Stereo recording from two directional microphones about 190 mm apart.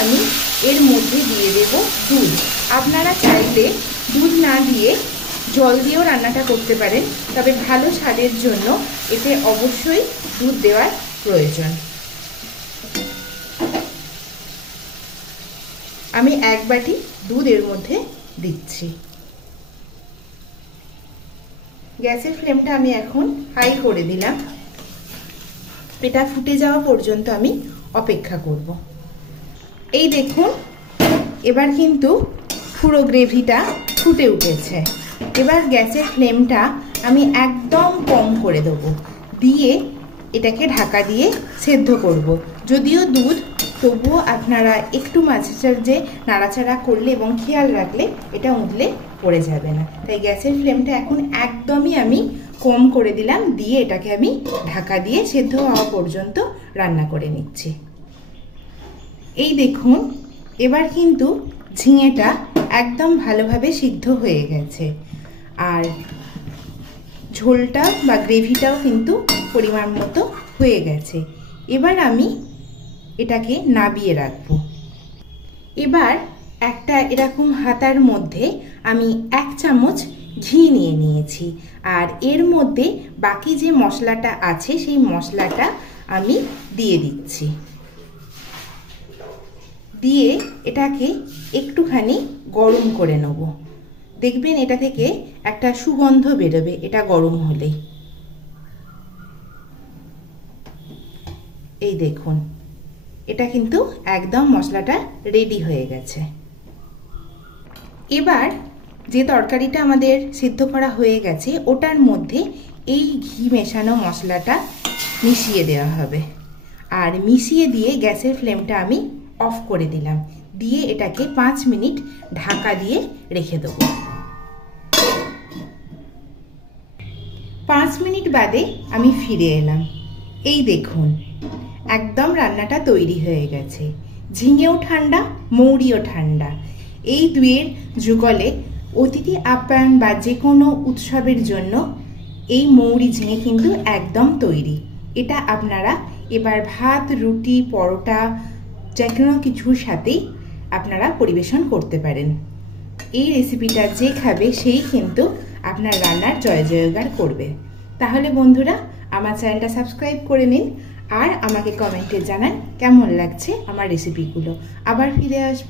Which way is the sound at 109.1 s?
50° left (ahead or behind).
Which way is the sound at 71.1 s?
50° left (ahead or behind).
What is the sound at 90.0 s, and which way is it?
Speech, 60° left (ahead or behind).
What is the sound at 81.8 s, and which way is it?
A woman's voice, 60° left (ahead or behind).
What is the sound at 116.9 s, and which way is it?
A woman's voice, 55° left (ahead or behind).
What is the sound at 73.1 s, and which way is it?
A woman's voice, 50° left (ahead or behind).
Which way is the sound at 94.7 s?
60° left (ahead or behind).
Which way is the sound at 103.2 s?
60° left (ahead or behind).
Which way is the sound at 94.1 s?
60° left (ahead or behind).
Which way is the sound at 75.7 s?
55° left (ahead or behind).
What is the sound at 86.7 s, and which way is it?
A woman's voice, 60° left (ahead or behind).